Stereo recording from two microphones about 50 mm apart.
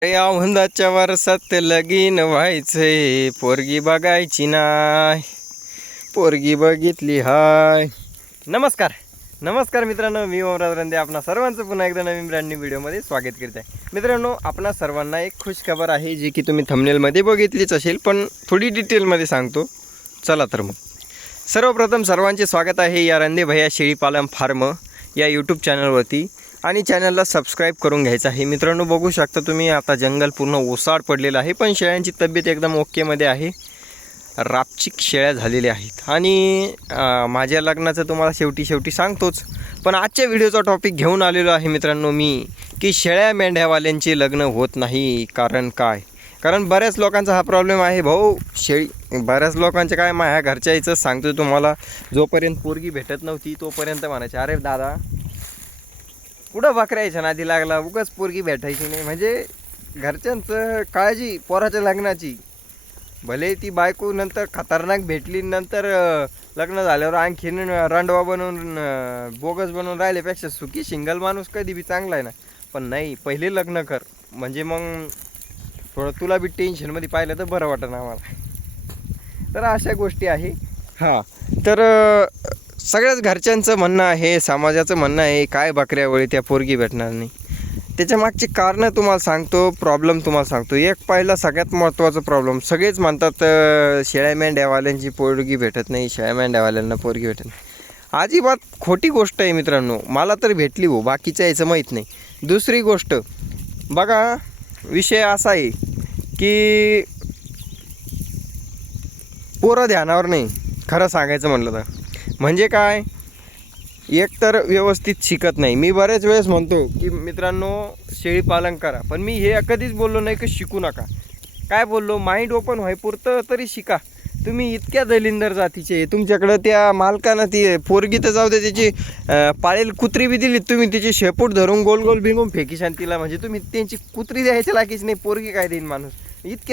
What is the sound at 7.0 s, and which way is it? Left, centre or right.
Speech, centre.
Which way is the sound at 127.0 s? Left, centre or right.
Right.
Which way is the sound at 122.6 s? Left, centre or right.
Right.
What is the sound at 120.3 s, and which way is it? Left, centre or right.
Speech, centre.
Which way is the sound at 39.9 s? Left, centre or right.
Right.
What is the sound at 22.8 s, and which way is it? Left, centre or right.
Speech, right.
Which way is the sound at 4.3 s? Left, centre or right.
Right.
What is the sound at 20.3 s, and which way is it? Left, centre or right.
Speech, centre.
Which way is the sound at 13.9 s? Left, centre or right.
Centre.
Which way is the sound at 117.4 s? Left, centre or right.
Centre.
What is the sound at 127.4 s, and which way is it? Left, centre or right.
Speech, right.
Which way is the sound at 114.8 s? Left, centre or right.
Right.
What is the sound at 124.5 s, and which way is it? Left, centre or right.
Speech, right.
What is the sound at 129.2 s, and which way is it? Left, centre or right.
Speech, right.